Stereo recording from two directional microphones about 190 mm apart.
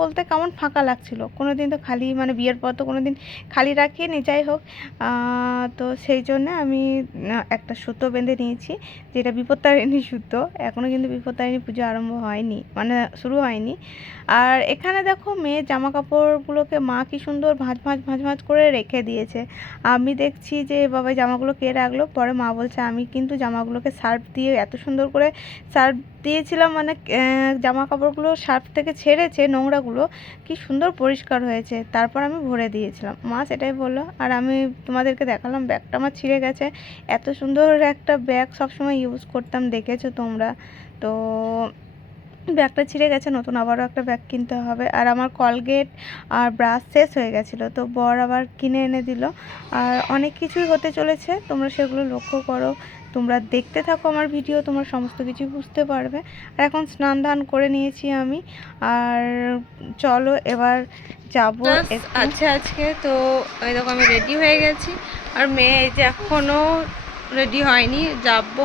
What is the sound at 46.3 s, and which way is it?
Speech, 5° left (ahead or behind).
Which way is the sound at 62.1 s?
10° right (ahead or behind).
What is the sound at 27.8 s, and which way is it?
Speech, 25° left (ahead or behind).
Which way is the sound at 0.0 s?
5° left (ahead or behind).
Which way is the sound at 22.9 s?
10° left (ahead or behind).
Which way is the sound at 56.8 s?
5° right (ahead or behind).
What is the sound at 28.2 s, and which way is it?
Speech, 5° left (ahead or behind).